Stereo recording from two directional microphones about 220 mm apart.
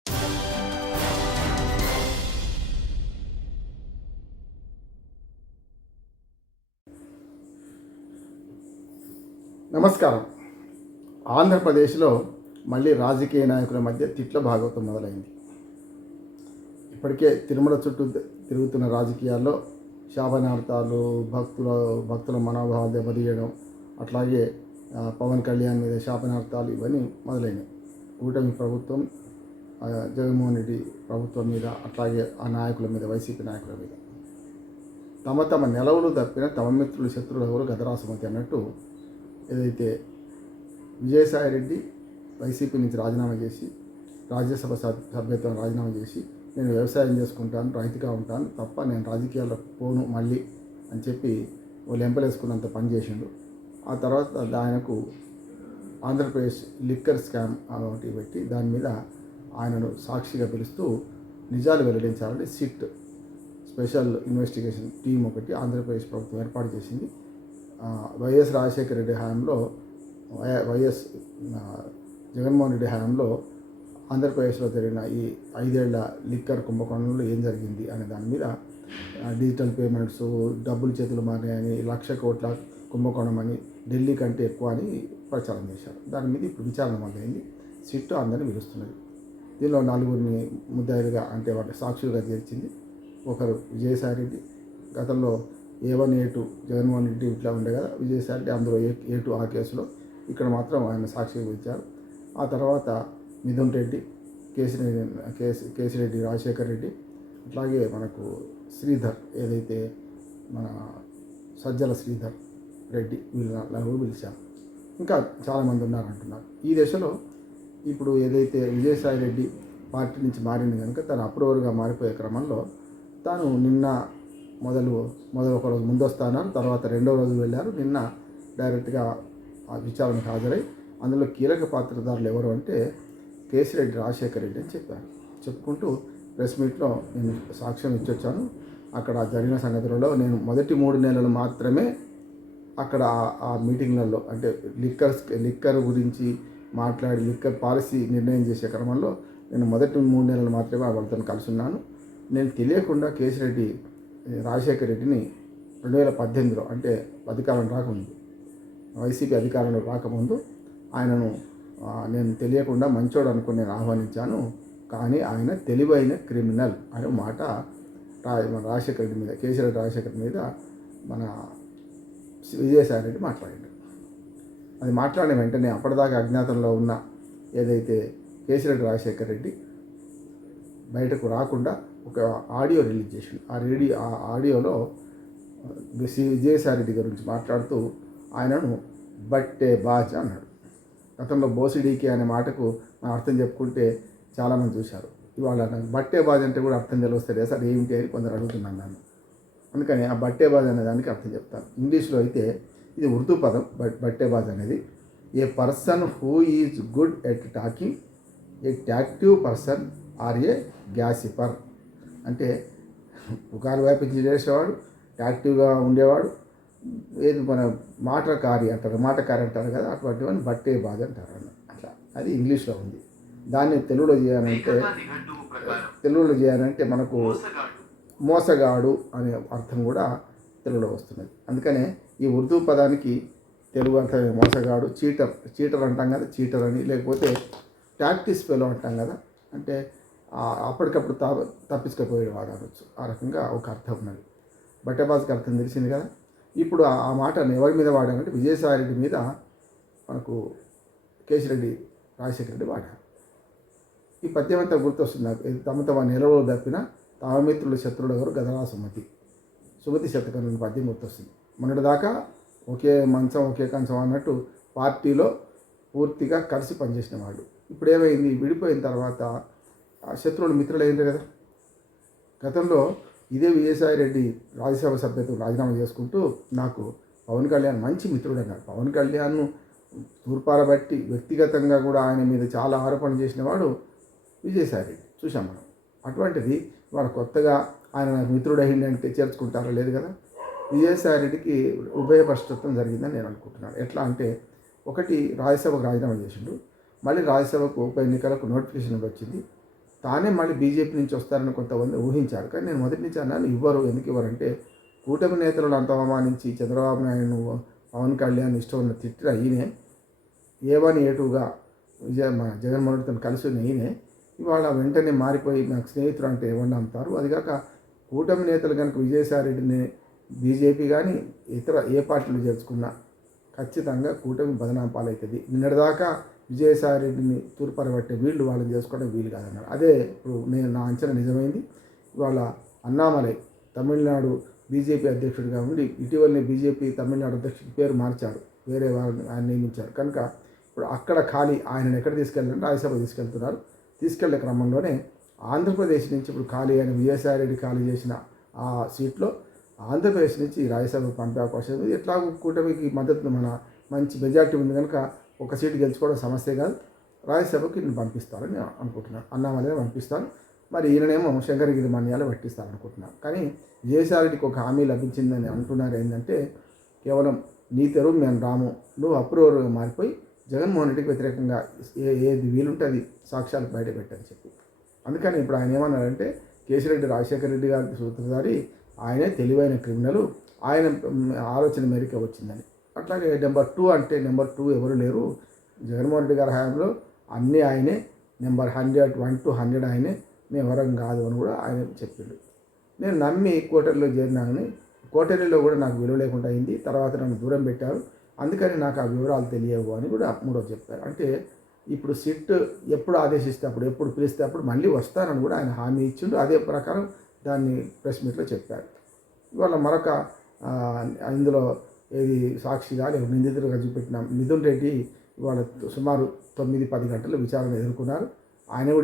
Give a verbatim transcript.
నమస్కారం. ఆంధ్రప్రదేశ్లో మళ్ళీ రాజకీయ నాయకుల మధ్య తిట్ల భాగవతం మొదలైంది. ఇప్పటికే తిరుమల చుట్టూ తిరుగుతున్న రాజకీయాల్లో శాపనార్థాలు, భక్తుల భక్తుల మనోభావాలు దెబ్బతీయడం, అట్లాగే పవన్ కళ్యాణ్ మీద శాపనార్థాలు ఇవన్నీ మొదలైనవి. కూటమి ప్రభుత్వం, జగన్మోహన్ రెడ్డి ప్రభుత్వం మీద, అట్లాగే ఆ నాయకుల మీద, వైసీపీ నాయకుల మీద తమ తమ నెలవులు తప్పిన తమ మిత్రులు శత్రువులు ఎవరు గదరాసుమతి అన్నట్టు ఏదైతే విజయసాయిరెడ్డి వైసీపీ నుంచి రాజీనామా చేసి రాజ్యసభ సభ్యత్వం రాజీనామా చేసి నేను వ్యవసాయం చేసుకుంటాను, రైతుగా ఉంటాను తప్ప నేను రాజకీయాల్లో పోను మళ్ళీ అని చెప్పి వాళ్ళు ఎంపలేసుకున్నంత పని చేసిండు. ఆ తర్వాత ఆయనకు ఆంధ్రప్రదేశ్ లిక్కర్ స్కామ్ ఒకటి పెట్టి దాని మీద ఆయనను సాక్షిగా పిలుస్తూ నిజాలు వెల్లడించాలని సిట్ స్పెషల్ ఇన్వెస్టిగేషన్ టీం ఒకటి ఆంధ్రప్రదేశ్ ప్రభుత్వం ఏర్పాటు చేసింది. వైఎస్ రాజశేఖర రెడ్డి హయాంలో, వైఎస్ జగన్మోహన్ రెడ్డి హయాంలో ఆంధ్రప్రదేశ్లో జరిగిన ఈ ఐదేళ్ల లిక్కర్ కుంభకోణంలో ఏం జరిగింది అనే దాని మీద డిజిటల్ పేమెంట్స్, డబ్బులు చేతులు మారాయని, లక్ష కోట్ల కుంభకోణం అని, ఢిల్లీ కంటే ఎక్కువ అని ప్రచారం చేశారు. దాని మీద ఇప్పుడు విచారణ మొదలైంది. సిట్ అందరినీ పిలుస్తున్నది. దీనిలో నలుగురిని ముద్దాయిలుగా అంటే వాళ్ళ సాక్షులుగా చేర్చింది. ఒకరు విజయసాయిరెడ్డి, గతంలో ఏ వన్ ఏ టూ జగన్మోహన్ రెడ్డి ఇట్లా ఉండే కదా, విజయసాయిరెడ్డి అందులో ఏ ఏ టూ ఆ కేసులో, ఇక్కడ మాత్రం ఆయన సాక్షిగా ఇచ్చారు. ఆ తర్వాత మిథున్ రెడ్డి, కేసిరెడ్డి కేసి కేసిరెడ్డి రాజశేఖర్ రెడ్డి, అట్లాగే మనకు శ్రీధర్ ఏదైతే మన సజ్జల శ్రీధర్ రెడ్డి, వీళ్ళ నలుగురు పిలిచారు. ఇంకా చాలామంది ఉన్నారంటున్నారు. ఈ దశలో ఇప్పుడు ఏదైతే విజయసాయిరెడ్డి పార్టీ నుంచి మారింది కనుక తను అప్రూవర్గా మారిపోయే క్రమంలో తాను నిన్న మొదలు మొదలు ఒక రోజు ముందు వస్తానని, తర్వాత రెండో రోజు వెళ్ళారు. నిన్న డైరెక్ట్గా ఆ విచారణకు హాజరై అందులో కీలక పాత్రధారులు ఎవరు అంటే కేసిరెడ్డి రాజశేఖర రెడ్డి అని చెప్పారు. చెప్పుకుంటూ ప్రెస్ మీట్లో నేను సాక్ష్యం ఇచ్చొచ్చాను, అక్కడ జరిగిన సంగతులలో నేను మొదటి మూడు నెలలు మాత్రమే అక్కడ ఆ మీటింగ్లలో అంటే లిక్కర్ లిక్కర్ గురించి మాట్లాడి లిక్కర్ పాలసీ నిర్ణయం చేసే క్రమంలో నేను మొదటి మూడు నెలలు మాత్రమే వాళ్ళతో కలిసి ఉన్నాను. నేను తెలియకుండా కేసిరెడ్డి రాజశేఖర రెడ్డిని రెండు వేల పద్దెనిమిదిలో అంటే అధికారం రాకముందు, వైసీపీ అధికారంలో రాకముందు ఆయనను నేను తెలియకుండా మంచోడు అనుకుని నేను ఆహ్వానించాను. కానీ ఆయన తెలివైన క్రిమినల్ అనే మాట రాజశేఖర రెడ్డి మీద, కేసీఆర్ రాజశేఖర్ మీద మన విజయసాయి రెడ్డి మాట్లాడాడు. అది మాట్లాడిన వెంటనే అప్పటిదాకా అజ్ఞాతంలో ఉన్న ఏదైతే కేసీఆర్ రాజశేఖర రెడ్డి బయటకు రాకుండా ఒక ఆడియో రిలీజ్ చేసిండు. ఆ రేడియో ఆ ఆడియోలో విజయసాయి రెడ్డి గురించి మాట్లాడుతూ ఆయనను బట్టే బాజ్ అన్నాడు. గతంలో బోసిడీకి అనే మాటకు అర్థం చెప్పుకుంటే చాలామంది చూశారు. ఇవాళ నాకు బట్టే బాజ్ అంటే కూడా అర్థం తెలియస్తే సార్ ఏమిటి అని కొందరు అడుగుతున్నాను నన్ను. అందుకని ఆ బట్టే బాజ్ అనే దానికి అర్థం చెప్తాను. ఇంగ్లీష్లో అయితే ఇది ఉర్దూ పదం. బట్ బట్టే బాజ్ అనేది ఏ person who is good at talking, A active person are ఏ గ్యాసిపర్. అంటే పుకారు వ్యాపించి చేసేవాడు, యాక్టివ్గా ఉండేవాడు, ఏది మన మాటకారి అంటారు, మాటకారి అంటారు కదా, అటువంటి వాడిని బట్టే బాజ్ అంటారు. అది ఇంగ్లీష్లో ఉంది. దాన్ని తెలుగులో చేయాలంటే తెలుగులో చేయాలంటే మనకు మోసగాడు అనే అర్థం కూడా తెలుగులో వస్తున్నది. అందుకనే ఈ ఉర్దూ పదానికి తెలుగు అర్థం మోసగాడు, చీటర్ చీటర్ అంటాం కదా, చీటర్ అని, లేకపోతే ప్రాక్టీస్ ఫెలో అంటాం కదా, అంటే అప్పటికప్పుడు తా తప్పించుకపోయేది వాడు అనొచ్చు. ఆ రకంగా ఒక అర్థం ఉన్నది. బట్టబాజ్కి అర్థం తెలిసింది కదా. ఇప్పుడు ఆ మాటను ఎవరి మీద వాడామంటే విజయసాయి రెడ్డి మీద మనకు కేశిరెడ్డి రాజశేఖర రెడ్డి వాడారు. ఈ పద్యం అంతా గుర్తొస్తుంది నాకు. తమ తమ నిలవలు తప్పిన తామమిత్రుల శత్రువులు ఎవరు గదరా సుమతి, సుమతి శతకంలోని పద్యం గుర్తొస్తుంది. మొన్నటిదాకా ఒకే మంచం ఒకే కంచం అన్నట్టు పార్టీలో పూర్తిగా కలిసి పనిచేసిన వాళ్ళు ఇప్పుడు ఏమైంది, విడిపోయిన తర్వాత శత్రువులు మిత్రులు అయింది కదా. గతంలో ఇదే విజయసాయి రెడ్డి రాజ్యసభ సభ్యత్వం రాజీనామా చేసుకుంటూ నాకు పవన్ కళ్యాణ్ మంచి మిత్రుడు అన్నాడు. పవన్ కళ్యాణ్ను తూర్పారబట్టి వ్యక్తిగతంగా కూడా ఆయన మీద చాలా ఆరోపణలు చేసిన వాడు విజయసాయి రెడ్డి చూసాం మనం. అటువంటిది వాడు కొత్తగా ఆయన నాకు మిత్రుడు అయిందంటే చేర్చుకుంటారో లేదు కదా. విజయసాయి రెడ్డికి ఉభయపరిష్టత్వం జరిగిందని నేను అనుకుంటున్నాను. ఎట్లా అంటే, ఒకటి రాజ్యసభకు రాజీనామా చేసిండు, మళ్ళీ రాజ్యసభకు ఉప ఎన్నికలకు నోటిఫికేషన్ వచ్చింది. తానే మళ్ళీ బీజేపీ నుంచి వస్తారని కొంతమంది ఊహించారు. కానీ నేను మొదటి నుంచి అన్నాను ఇవ్వరు. ఎందుకు ఇవ్వరంటే, కూటమి నేతలను అంత అవమానించి చంద్రబాబు నాయుడు పవన్ కళ్యాణ్ ఇష్టం ఉన్న తిట్టిన ఈయనే ఏ వన్ ఏ టూగా విజయ మా జగన్మోహన్ రెడ్డితో కలిసి ఉన్న ఈయనే ఇవాళ వెంటనే మారిపోయి నాకు స్నేహితుడు అంటే ఎవరిని నమ్ముతారు. అదిగాక కూటమి నేతలు కనుక విజయసాయి రెడ్డిని బీజేపీ కానీ ఇతర ఏ పార్టీలు చేర్చుకున్నా ఖచ్చితంగా కూటమి బదనాం పాలవుతుంది. నిన్నటిదాకా విజయసాయి రెడ్డిని తూర్పరబట్టే వీళ్ళు వాళ్ళని చేసుకోవడం వీలు కాదన్నారు. అదే ఇప్పుడు నేను నా అంచనా నిజమైంది. ఇవాళ అన్నామలై తమిళనాడు బీజేపీ అధ్యక్షుడిగా ఉండి ఇటీవలనే బీజేపీ తమిళనాడు అధ్యక్షుడి పేరు మార్చారు, వేరే వాళ్ళని ఆయన నియమించారు. కనుక ఇప్పుడు అక్కడ ఖాళీ ఆయనను ఎక్కడ తీసుకెళ్ళారంటే రాజ్యసభ తీసుకెళ్తున్నారు. తీసుకెళ్లే క్రమంలోనే ఆంధ్రప్రదేశ్ నుంచి ఇప్పుడు ఖాళీ అయిన విజయసాయి రెడ్డి ఖాళీ చేసిన ఆ సీట్లో ఆంధ్రప్రదేశ్ నుంచి రాజ్యసభకు పంపే అవకాశం ఉంది. ఎట్లాగూ కూటమికి మద్దతు మన మంచి మెజార్టీ ఉంది కనుక ఒక సీటు గెలుచుకోవడం సమస్య కాదు. రాజ్యసభకి నేను పంపిస్తారని నేను అనుకుంటున్నాను. అన్నామలై పంపిస్తాను, మరి ఈయననేమో శంకరగిరి మన్యాలు పట్టిస్తాను అనుకుంటున్నాను. కానీ విజయసాయి రెడ్డికి ఒక హామీ లభించిందని అంటున్నారు. ఏంటంటే, కేవలం నీ తెరువు మేము రాము, నువ్వు అప్రూవర్గా మారిపోయి జగన్మోహన్ రెడ్డికి వ్యతిరేకంగా ఏ ఏది వీలుంటే అది సాక్ష్యాలు బయట పెట్టని చెప్పి. అందుకని ఇప్పుడు ఆయన ఏమన్నారంటే, కేశిరెడ్డి రాజశేఖర రెడ్డి గారి సూత్రధారి ఆయనే తెలివైన క్రిమినల్, ఆయన ఆలోచన మేరకు వచ్చిందని. అట్లాగే నెంబర్ టూ అంటే నెంబర్ టూ ఎవరు లేరు, జగన్మోహన్ రెడ్డి గారి హయాంలో అన్నీ ఆయనే, number hundred one to hundred ఆయనే, మేము ఎవరం కాదు అని కూడా ఆయన చెప్పిండు. నేను నమ్మి కోటరీలో చేరినానని, కోటరీలో కూడా నాకు విలువ లేకుండా అయింది, తర్వాత నన్ను దూరం పెట్టారు, అందుకని నాకు ఆ వివరాలు తెలియవు అని కూడా మూడో చెప్పారు. అంటే ఇప్పుడు సిట్ ఎప్పుడు ఆదేశిస్తే అప్పుడు, ఎప్పుడు పిలిస్తే అప్పుడు మళ్ళీ వస్తానని కూడా ఆయన హామీ ఇచ్చిండు. అదే ప్రకారం దాన్ని ప్రెస్ మీట్లో చెప్పారు. ఇవాళ మరొక ఇందులో ఏది సాక్షిగా లేకపోతే నిందితులుగా చూపెట్టిన మిథున్ రెడ్డి ఇవాళ సుమారు తొమ్మిది పది గంటలు విచారణ ఎదుర్కొన్నారు. ఆయన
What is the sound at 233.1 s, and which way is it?
Speech, 10° left (ahead or behind).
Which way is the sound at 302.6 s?
10° left (ahead or behind).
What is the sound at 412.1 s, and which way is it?
Speech, 10° left (ahead or behind).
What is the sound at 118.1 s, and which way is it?
Speech, 10° left (ahead or behind).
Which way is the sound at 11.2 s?
10° left (ahead or behind).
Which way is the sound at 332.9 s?
10° left (ahead or behind).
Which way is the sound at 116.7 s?
10° left (ahead or behind).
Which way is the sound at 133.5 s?
10° left (ahead or behind).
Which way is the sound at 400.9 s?
15° left (ahead or behind).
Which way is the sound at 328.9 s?
15° left (ahead or behind).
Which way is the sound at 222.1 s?
15° left (ahead or behind).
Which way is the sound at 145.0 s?
10° left (ahead or behind).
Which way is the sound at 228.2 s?
15° left (ahead or behind).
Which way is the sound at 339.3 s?
10° left (ahead or behind).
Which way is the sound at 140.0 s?
10° left (ahead or behind).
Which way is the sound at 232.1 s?
10° left (ahead or behind).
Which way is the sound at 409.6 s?
10° left (ahead or behind).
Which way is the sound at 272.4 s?
10° left (ahead or behind).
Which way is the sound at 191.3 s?
10° left (ahead or behind).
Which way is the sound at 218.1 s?
15° left (ahead or behind).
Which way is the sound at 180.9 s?
10° left (ahead or behind).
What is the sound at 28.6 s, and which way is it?
Speech, 10° left (ahead or behind).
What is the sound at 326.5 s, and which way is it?
Speech, 10° left (ahead or behind).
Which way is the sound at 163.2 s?
15° left (ahead or behind).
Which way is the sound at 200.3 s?
10° left (ahead or behind).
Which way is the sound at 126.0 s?
10° left (ahead or behind).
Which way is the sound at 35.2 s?
10° left (ahead or behind).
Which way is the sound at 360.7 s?
10° left (ahead or behind).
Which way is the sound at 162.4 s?
10° left (ahead or behind).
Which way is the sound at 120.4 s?
10° left (ahead or behind).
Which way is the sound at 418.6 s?
10° left (ahead or behind).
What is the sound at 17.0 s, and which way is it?
Speech, 10° left (ahead or behind).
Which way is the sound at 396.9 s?
10° left (ahead or behind).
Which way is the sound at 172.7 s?
10° left (ahead or behind).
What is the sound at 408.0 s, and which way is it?
Speech, 10° left (ahead or behind).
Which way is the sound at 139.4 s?
10° left (ahead or behind).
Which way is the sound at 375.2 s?
10° left (ahead or behind).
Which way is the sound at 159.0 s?
10° left (ahead or behind).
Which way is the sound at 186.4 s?
10° left (ahead or behind).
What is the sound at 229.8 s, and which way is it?
Speech, 10° left (ahead or behind).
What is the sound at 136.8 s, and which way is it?
Speech, 15° left (ahead or behind).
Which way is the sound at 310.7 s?
10° left (ahead or behind).